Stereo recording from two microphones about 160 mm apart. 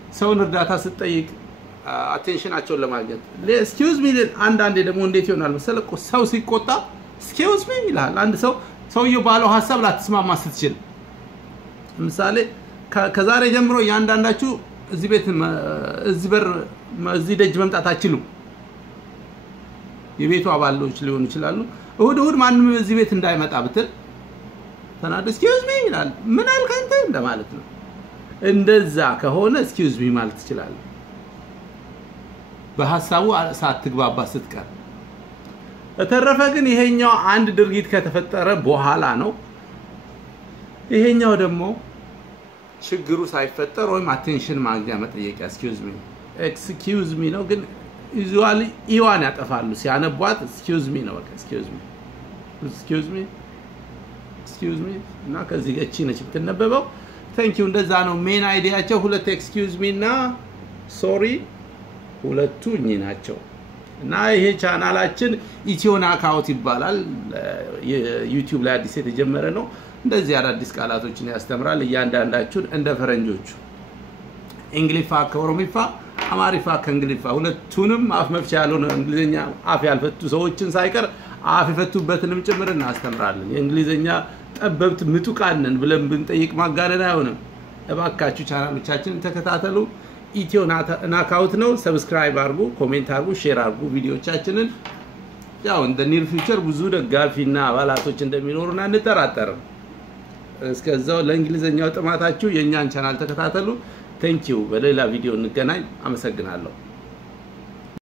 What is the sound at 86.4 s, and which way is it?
Speech, 15° left (ahead or behind).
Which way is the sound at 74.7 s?
15° left (ahead or behind).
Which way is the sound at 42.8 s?
20° left (ahead or behind).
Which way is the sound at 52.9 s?
10° left (ahead or behind).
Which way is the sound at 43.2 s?
15° left (ahead or behind).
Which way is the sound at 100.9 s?
10° left (ahead or behind).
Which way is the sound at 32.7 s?
25° left (ahead or behind).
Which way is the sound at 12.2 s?
10° left (ahead or behind).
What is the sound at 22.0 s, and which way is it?
A man's voice, 15° left (ahead or behind).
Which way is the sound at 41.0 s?
15° left (ahead or behind).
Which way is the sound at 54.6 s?
15° left (ahead or behind).